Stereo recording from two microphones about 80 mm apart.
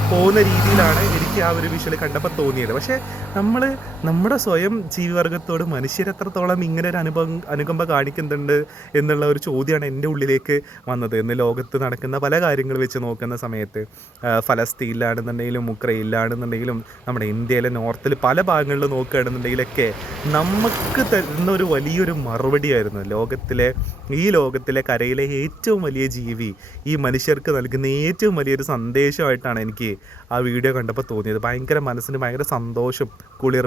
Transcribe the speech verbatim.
പോകുന്ന രീതിയിലാണ് എനിക്ക് ആ ഒരു വിഷ്വൽ കണ്ടപ്പോൾ തോന്നിയത്. പക്ഷേ നമ്മൾ നമ്മുടെ സ്വയം ജീവിവർഗത്തോട് മനുഷ്യരെത്രത്തോളം ഇങ്ങനെ ഒരു അനുഭവം അനുകമ്പ കാണിക്കുന്നുണ്ട് എന്നുള്ള ഒരു ചോദ്യമാണ് എൻ്റെ ഉള്ളിലേക്ക് വന്നത്. ഇന്ന് ലോകത്ത് നടക്കുന്ന പല കാര്യങ്ങൾ വെച്ച് നോക്കുന്ന സമയത്ത് ഫലസ്തീനിലാണെന്നുണ്ടെങ്കിലും ഉക്രൈനിലാണെന്നുണ്ടെങ്കിലും നമ്മുടെ ഇന്ത്യയിലെ നോർത്തിൽ പല ഭാഗങ്ങളിൽ നോക്കുകയാണെന്നുണ്ടെങ്കിലൊക്കെ നമുക്ക് തരുന്ന ഒരു വലിയൊരു മറുപടിയായിരുന്നു. ലോകത്തിലെ ഈ ലോകത്തിലെ കരയിലെ ഏറ്റവും വലിയ ജീവി ഈ മനുഷ്യർക്ക് നൽകുന്ന ഏറ്റവും വലിയൊരു സന്ദേശമായിട്ടാണ് എനിക്ക് ആ വീഡിയോ കണ്ടപ്പോൾ തോന്നിയത്. ഭയങ്കര മനസ്സിന് ഭയങ്കര സന്തോഷം, കുളിർ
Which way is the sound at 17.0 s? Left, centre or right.
Left.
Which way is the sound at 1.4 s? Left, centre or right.
Left.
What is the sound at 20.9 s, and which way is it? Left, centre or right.
Speech, left.